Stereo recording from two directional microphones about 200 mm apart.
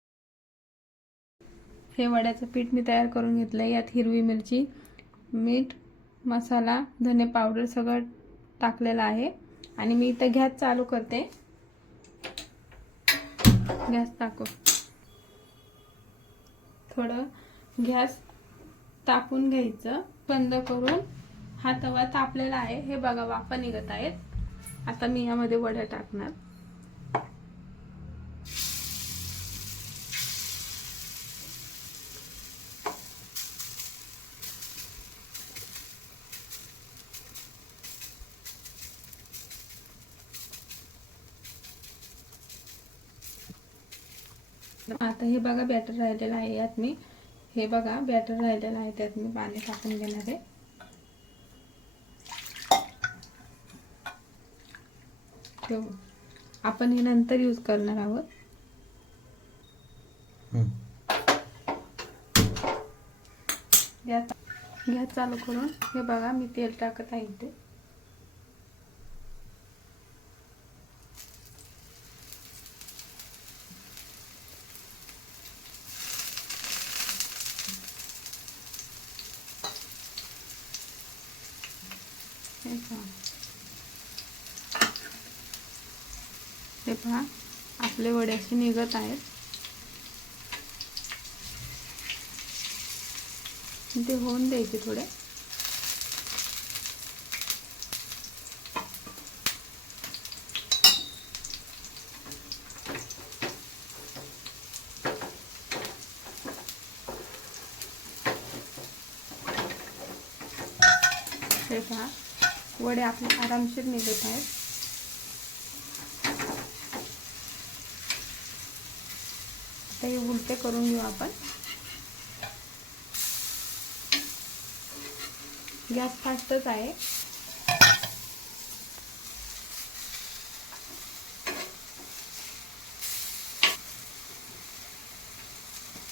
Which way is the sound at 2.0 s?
5° left (ahead or behind).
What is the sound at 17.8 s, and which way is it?
A woman's voice, 25° left (ahead or behind).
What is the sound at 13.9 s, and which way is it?
Speech, centre (ahead or behind).